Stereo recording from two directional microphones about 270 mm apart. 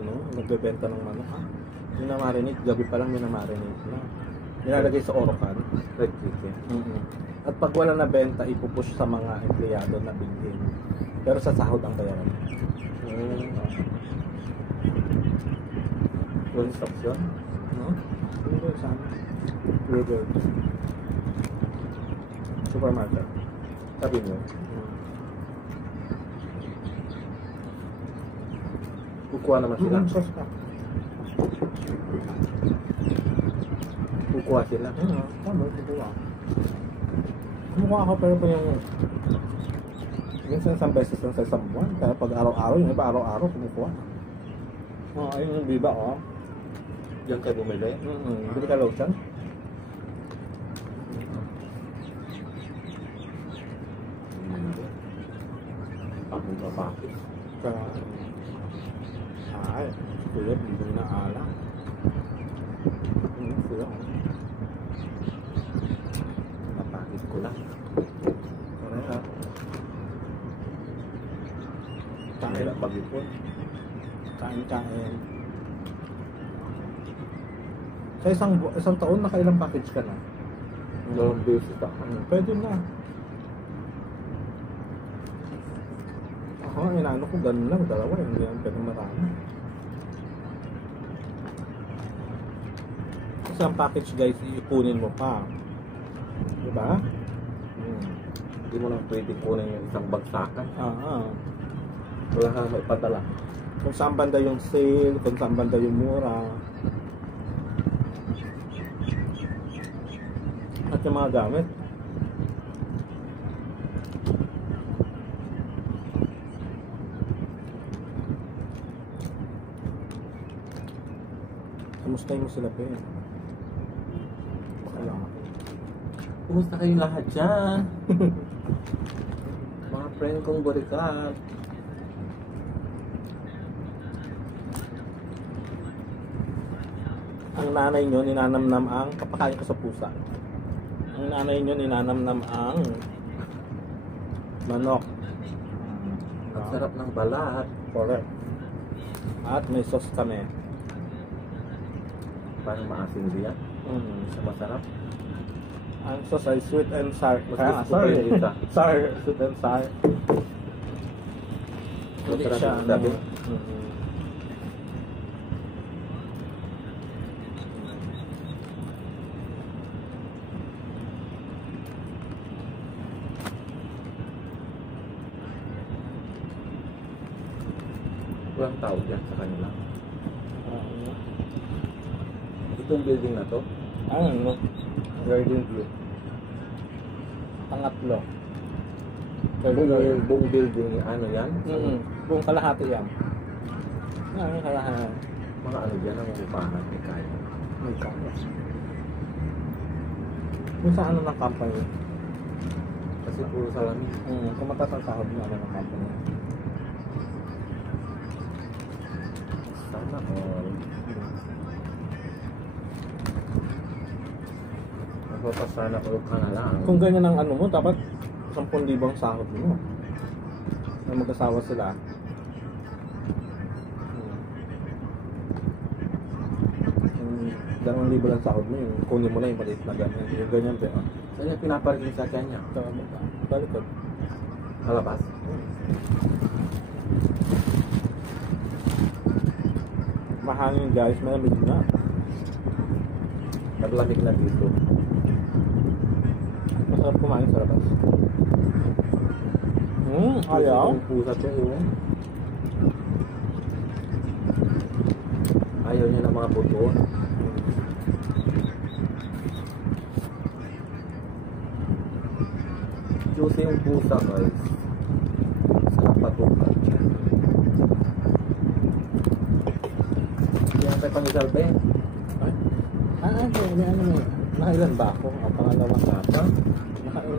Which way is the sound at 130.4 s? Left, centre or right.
Centre.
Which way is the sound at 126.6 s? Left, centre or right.
Centre.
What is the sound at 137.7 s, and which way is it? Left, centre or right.
Speech, centre.